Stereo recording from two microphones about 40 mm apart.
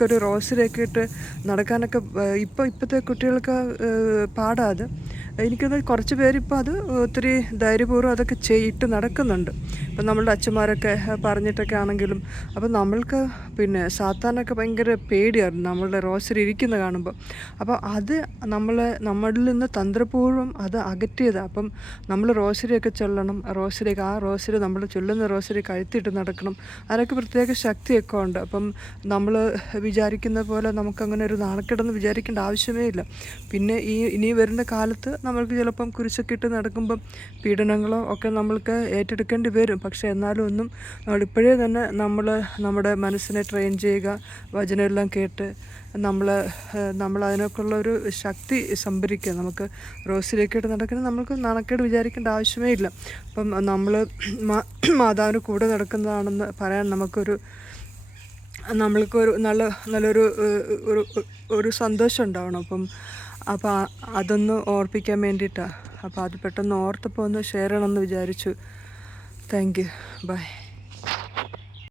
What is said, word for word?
ഒരു റോസറിയൊക്കെ ഇട്ട് നടക്കാനൊക്കെ ഇപ്പോൾ ഇപ്പോഴത്തെ കുട്ടികൾക്ക് പാടാത്. എനിക്കത് കുറച്ച് പേരിപ്പോൾ അത് ഒത്തിരി ധൈര്യപൂർവ്വം അതൊക്കെ ചെയ്തിട്ട് നടക്കുന്നുണ്ട്. ഇപ്പം നമ്മളുടെ അച്ഛന്മാരൊക്കെ പറഞ്ഞിട്ടൊക്കെ ആണെങ്കിലും. അപ്പം നമ്മൾക്ക് പിന്നെ സാത്താനൊക്കെ ഭയങ്കര പേടിയായിരുന്നു നമ്മളുടെ റോസറി ഇരിക്കുന്ന കാണുമ്പോൾ. അപ്പോൾ അത് നമ്മളെ നമ്മളിൽ നിന്ന് തന്ത്രപൂർവ്വം അത് അകറ്റിയതാണ്. അപ്പം നമ്മൾ റോസറിയൊക്കെ ചൊല്ലണം, റോസറിയൊക്കെ ആ റോസറി നമ്മൾ ചൊല്ലുന്ന റോസറി കഴുത്തിട്ട് നടക്കണം. അതിനൊക്കെ പ്രത്യേക ശക്തിയൊക്കെ ഉണ്ട്. അപ്പം നമ്മൾ വിചാരിക്കുന്ന പോലെ നമുക്കങ്ങനെ ഒരു നാണക്കേടെന്ന് വിചാരിക്കേണ്ട ആവശ്യമേ ഇല്ല. പിന്നെ ഈ ഇനി വരുന്ന കാലത്ത് നമ്മൾക്ക് ചിലപ്പം കുരിശൊക്കെ ഇട്ട് നടക്കുമ്പം പീഡനങ്ങളോ ഒക്കെ നമ്മൾക്ക് ഏറ്റെടുക്കേണ്ടി വരും. പക്ഷേ എന്നാലും ഒന്നും നമ്മളിപ്പോഴേ തന്നെ നമ്മൾ നമ്മുടെ മനസ്സിനെ ട്രെയിൻ ചെയ്യുക, വചനമെല്ലാം കേട്ട് നമ്മൾ നമ്മൾ അതിനൊക്കെയുള്ളൊരു ശക്തി സംഭരിക്കുക. നമുക്ക് റോസിലേക്ക് ഇട്ട് നടക്കുന്നത് നമുക്ക് നാണക്കേട് വിചാരിക്കേണ്ട ആവശ്യമേ ഇല്ല. അപ്പം നമ്മൾ മാതാവിന് കൂടെ നടക്കുന്നതാണെന്ന് പറയാൻ നമുക്കൊരു നമ്മൾക്കൊരു നല്ല നല്ലൊരു ഒരു ഒരു സന്തോഷം ഉണ്ടാവണം. അപ്പം അപ്പോൾ അതൊന്ന് ഓർപ്പിക്കാൻ വേണ്ടിയിട്ടാണ്. അപ്പോൾ അത് പെട്ടെന്ന് ഓർത്തപ്പോൾ ഒന്ന് ഷെയർ ചെയ്യണമെന്ന് വിചാരിച്ചു. Thank you. ബൈ.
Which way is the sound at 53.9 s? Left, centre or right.
Centre.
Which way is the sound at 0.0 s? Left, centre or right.
Centre.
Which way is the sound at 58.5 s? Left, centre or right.
Left.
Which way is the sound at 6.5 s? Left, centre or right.
Left.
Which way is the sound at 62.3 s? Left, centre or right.
Centre.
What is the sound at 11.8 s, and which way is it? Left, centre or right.
Speech, left.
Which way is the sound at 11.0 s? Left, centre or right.
Left.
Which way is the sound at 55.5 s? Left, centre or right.
Centre.